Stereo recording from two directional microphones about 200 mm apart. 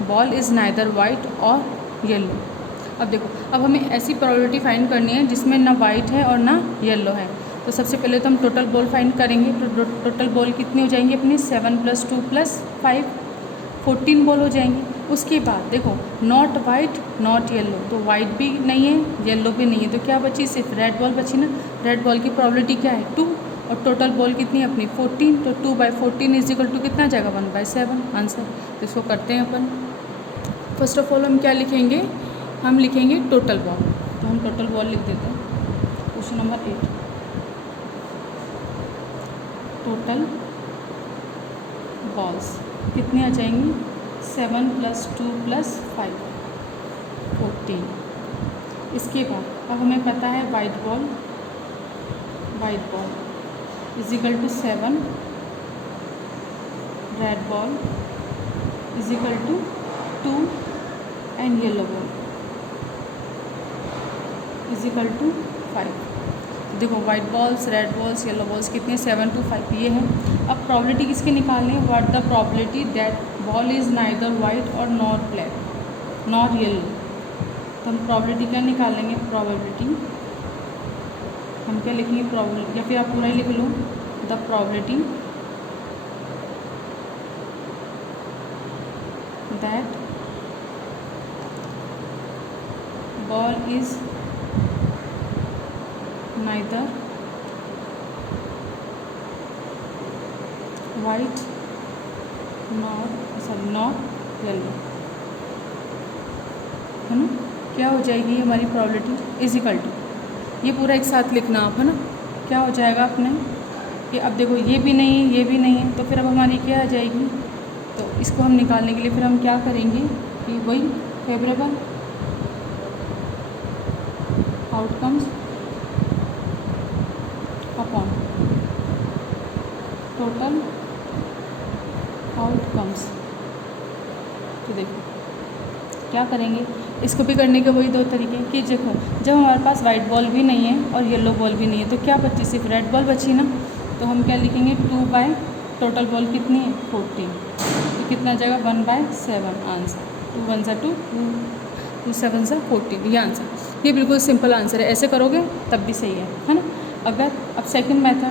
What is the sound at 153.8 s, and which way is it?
A woman's voice, 50° left (ahead or behind).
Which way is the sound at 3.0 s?
50° left (ahead or behind).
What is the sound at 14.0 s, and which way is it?
A woman's voice, 40° left (ahead or behind).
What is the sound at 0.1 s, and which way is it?
A woman's voice, 45° left (ahead or behind).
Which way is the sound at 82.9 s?
35° left (ahead or behind).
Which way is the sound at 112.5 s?
35° left (ahead or behind).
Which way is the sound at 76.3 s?
35° left (ahead or behind).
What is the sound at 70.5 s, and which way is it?
Speech, 35° left (ahead or behind).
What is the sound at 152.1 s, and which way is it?
A woman's voice, 40° left (ahead or behind).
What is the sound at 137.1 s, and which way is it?
Speech, 40° left (ahead or behind).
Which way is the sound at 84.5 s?
35° left (ahead or behind).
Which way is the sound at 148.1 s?
30° left (ahead or behind).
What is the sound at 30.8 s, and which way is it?
A woman's voice, 50° left (ahead or behind).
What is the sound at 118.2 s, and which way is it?
Speech, 45° left (ahead or behind).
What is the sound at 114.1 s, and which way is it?
Speech, 35° left (ahead or behind).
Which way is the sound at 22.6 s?
45° left (ahead or behind).